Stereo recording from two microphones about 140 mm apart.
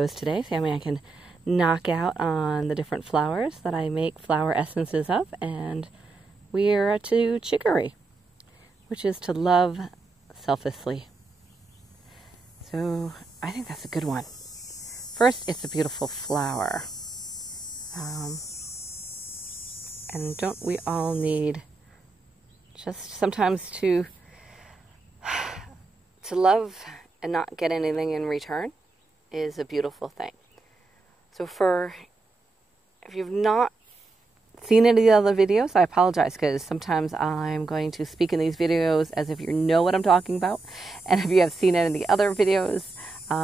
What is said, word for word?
Today, see how many I can knock out on the different flowers that I make flower essences of, and we're to chicory, which is to love selflessly. So I think that's a good one. First, it's a beautiful flower. Um, and don't we all need just sometimes to to love and not get anything in return is a beautiful thing. So for, if you've not seen any of the other videos, I apologize, because sometimes I'm going to speak in these videos as if you know what I'm talking about. And if you have seen any of the other videos,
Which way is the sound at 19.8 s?
15° left (ahead or behind).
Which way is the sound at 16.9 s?
30° left (ahead or behind).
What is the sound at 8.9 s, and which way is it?
Speech, 5° right (ahead or behind).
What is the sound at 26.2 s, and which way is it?
Speech, 5° right (ahead or behind).